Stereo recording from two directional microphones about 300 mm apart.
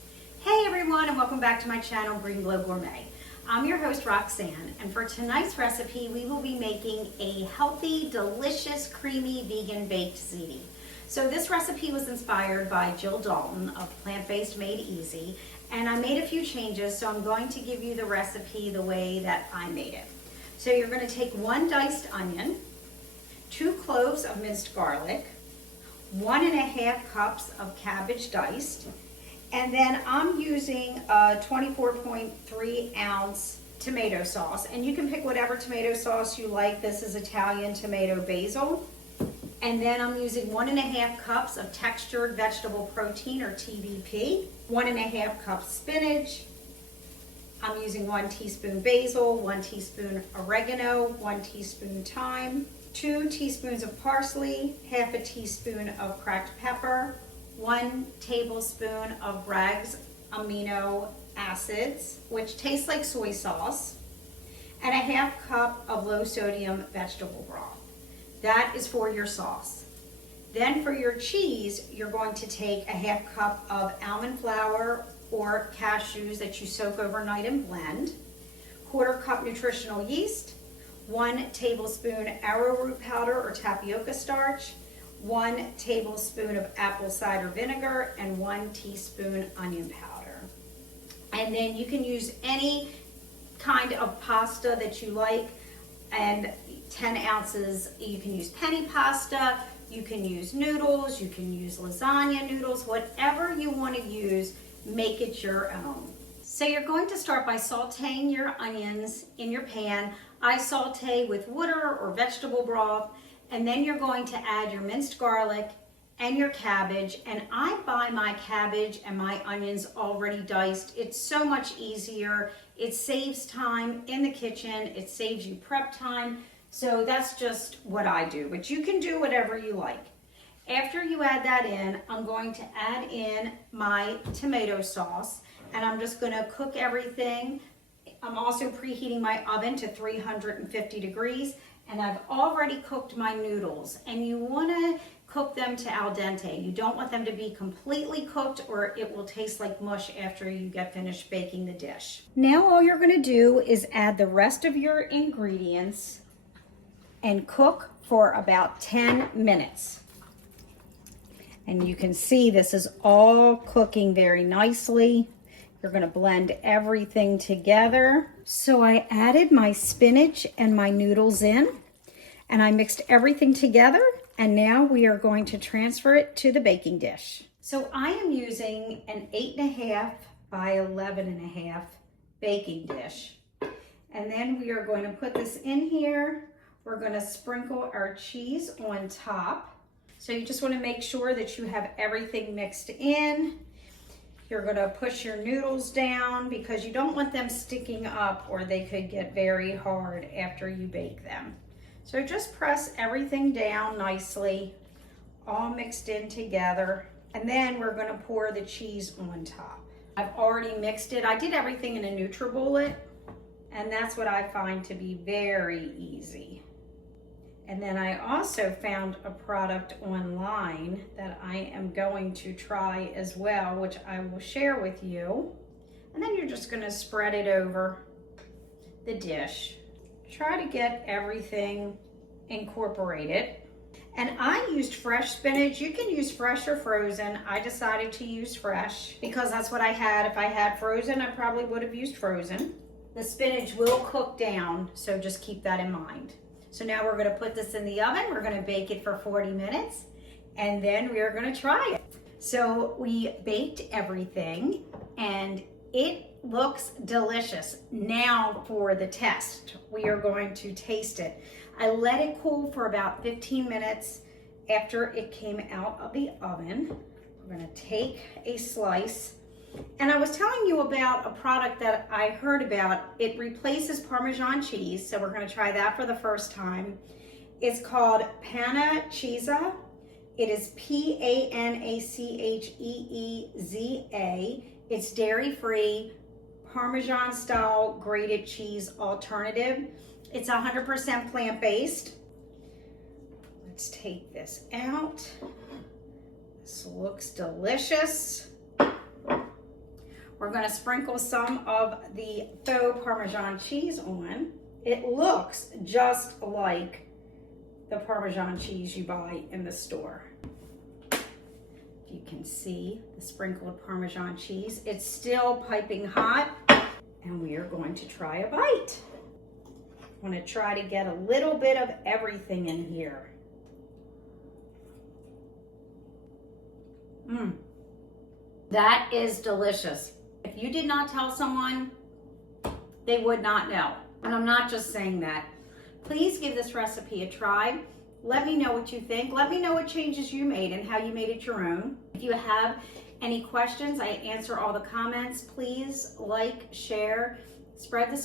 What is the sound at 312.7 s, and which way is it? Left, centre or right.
A woman's voice, centre.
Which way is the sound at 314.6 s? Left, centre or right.
Centre.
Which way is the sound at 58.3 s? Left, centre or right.
Centre.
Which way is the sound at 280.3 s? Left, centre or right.
Centre.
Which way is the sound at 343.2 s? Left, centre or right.
Centre.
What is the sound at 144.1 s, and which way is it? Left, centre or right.
A woman's voice, centre.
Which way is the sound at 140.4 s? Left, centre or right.
Centre.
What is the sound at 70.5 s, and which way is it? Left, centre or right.
A woman's voice, centre.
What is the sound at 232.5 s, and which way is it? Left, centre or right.
A woman's voice, centre.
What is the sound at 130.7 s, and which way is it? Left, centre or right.
A woman's voice, centre.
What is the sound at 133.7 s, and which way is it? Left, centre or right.
A woman's voice, centre.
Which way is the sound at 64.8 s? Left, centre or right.
Centre.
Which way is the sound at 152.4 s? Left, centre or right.
Left.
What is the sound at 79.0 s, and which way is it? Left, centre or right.
A woman's voice, centre.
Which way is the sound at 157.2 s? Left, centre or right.
Left.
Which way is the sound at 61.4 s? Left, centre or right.
Centre.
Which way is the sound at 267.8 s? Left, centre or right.
Centre.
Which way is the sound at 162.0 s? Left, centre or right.
Left.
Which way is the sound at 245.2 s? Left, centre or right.
Centre.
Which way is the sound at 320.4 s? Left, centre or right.
Centre.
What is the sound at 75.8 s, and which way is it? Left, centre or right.
A woman's voice, centre.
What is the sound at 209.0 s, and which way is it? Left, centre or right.
Speech, centre.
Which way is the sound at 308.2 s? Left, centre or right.
Centre.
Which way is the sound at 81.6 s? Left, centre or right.
Centre.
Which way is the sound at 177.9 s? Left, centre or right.
Centre.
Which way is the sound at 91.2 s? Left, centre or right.
Centre.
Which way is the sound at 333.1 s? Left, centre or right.
Centre.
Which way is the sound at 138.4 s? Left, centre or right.
Centre.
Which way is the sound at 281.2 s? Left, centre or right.
Centre.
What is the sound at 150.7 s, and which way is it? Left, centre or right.
A woman's voice, centre.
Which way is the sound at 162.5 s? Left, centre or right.
Left.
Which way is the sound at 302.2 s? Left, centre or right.
Centre.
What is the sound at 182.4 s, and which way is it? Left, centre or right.
A woman's voice, centre.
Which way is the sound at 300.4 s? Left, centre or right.
Centre.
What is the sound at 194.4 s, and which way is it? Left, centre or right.
Speech, centre.